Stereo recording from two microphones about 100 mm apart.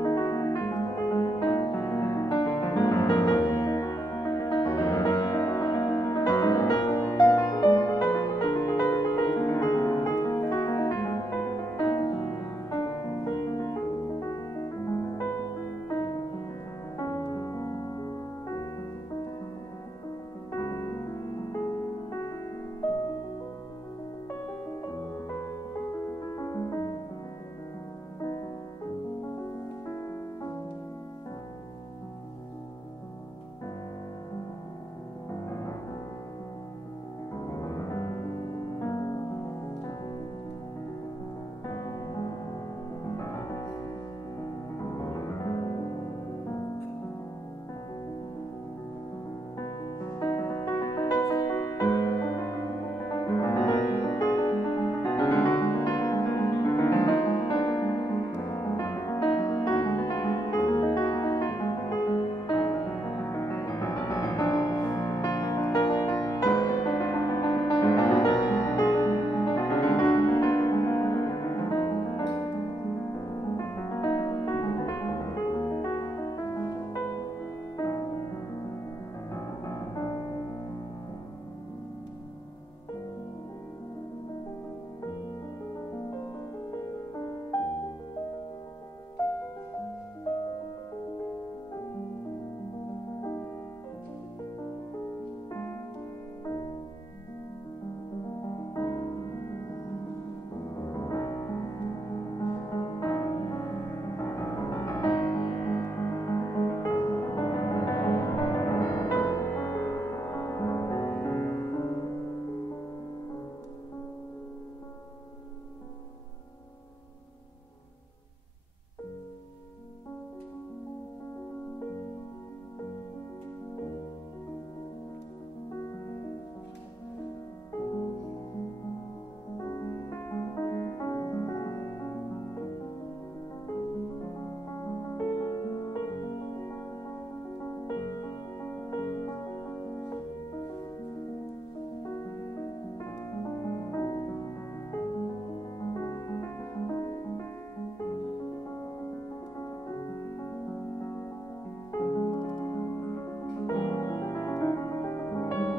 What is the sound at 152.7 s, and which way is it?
Music, 35° left (ahead or behind).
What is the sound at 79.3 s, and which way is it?
Music, 35° left (ahead or behind).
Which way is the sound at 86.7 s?
45° left (ahead or behind).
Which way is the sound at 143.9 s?
45° left (ahead or behind).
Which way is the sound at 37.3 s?
35° left (ahead or behind).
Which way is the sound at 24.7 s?
35° left (ahead or behind).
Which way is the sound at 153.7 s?
45° left (ahead or behind).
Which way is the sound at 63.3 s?
30° left (ahead or behind).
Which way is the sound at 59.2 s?
50° left (ahead or behind).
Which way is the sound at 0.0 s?
40° left (ahead or behind).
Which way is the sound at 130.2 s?
25° left (ahead or behind).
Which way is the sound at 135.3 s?
40° left (ahead or behind).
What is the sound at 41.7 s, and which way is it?
Music, 35° left (ahead or behind).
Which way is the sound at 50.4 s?
35° left (ahead or behind).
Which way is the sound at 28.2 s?
45° left (ahead or behind).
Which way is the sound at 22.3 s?
35° left (ahead or behind).